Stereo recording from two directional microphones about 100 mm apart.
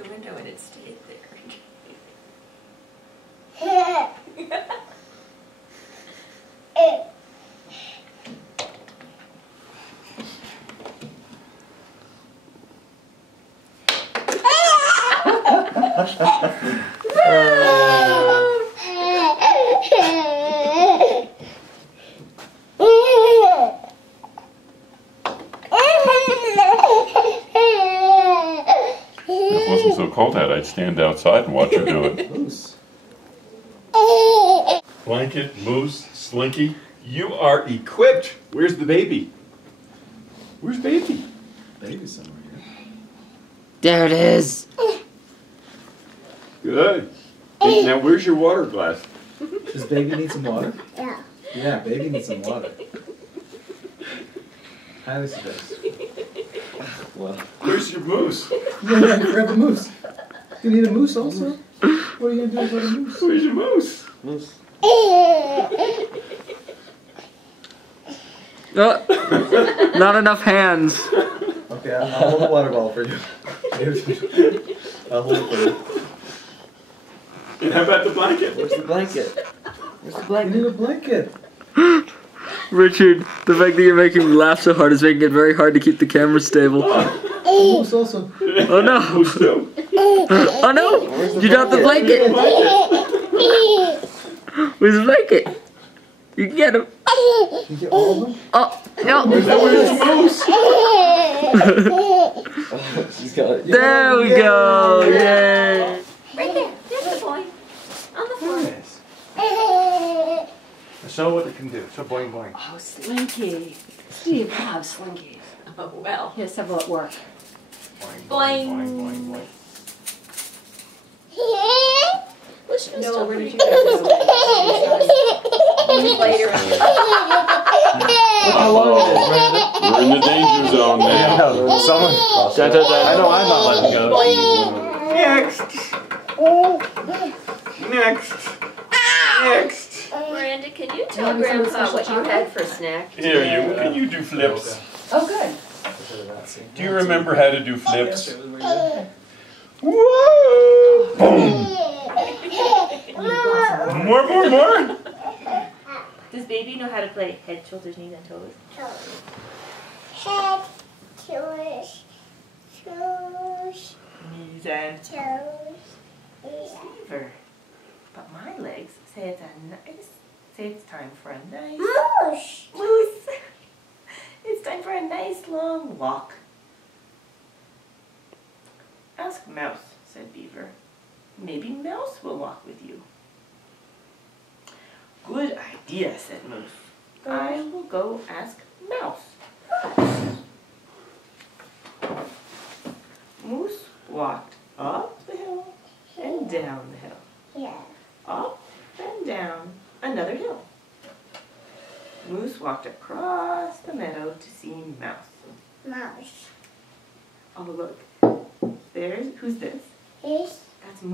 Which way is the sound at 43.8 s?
5° left (ahead or behind).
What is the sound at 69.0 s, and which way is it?
Cough, 15° left (ahead or behind).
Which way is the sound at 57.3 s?
15° right (ahead or behind).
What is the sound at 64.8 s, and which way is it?
Laughter, 10° right (ahead or behind).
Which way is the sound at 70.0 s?
5° right (ahead or behind).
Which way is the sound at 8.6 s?
Centre (ahead or behind).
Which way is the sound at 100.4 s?
15° right (ahead or behind).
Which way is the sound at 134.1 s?
5° left (ahead or behind).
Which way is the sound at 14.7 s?
15° right (ahead or behind).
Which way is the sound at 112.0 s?
5° right (ahead or behind).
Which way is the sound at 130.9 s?
15° right (ahead or behind).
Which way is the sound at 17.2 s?
5° right (ahead or behind).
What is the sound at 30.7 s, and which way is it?
Speech, 10° right (ahead or behind).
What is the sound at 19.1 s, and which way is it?
Babbling, 5° right (ahead or behind).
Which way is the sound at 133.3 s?
55° left (ahead or behind).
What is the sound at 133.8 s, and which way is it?
Speech, 65° left (ahead or behind).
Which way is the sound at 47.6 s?
5° right (ahead or behind).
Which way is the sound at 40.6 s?
25° left (ahead or behind).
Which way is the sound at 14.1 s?
5° left (ahead or behind).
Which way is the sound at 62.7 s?
10° right (ahead or behind).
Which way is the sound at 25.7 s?
5° right (ahead or behind).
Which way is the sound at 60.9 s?
15° right (ahead or behind).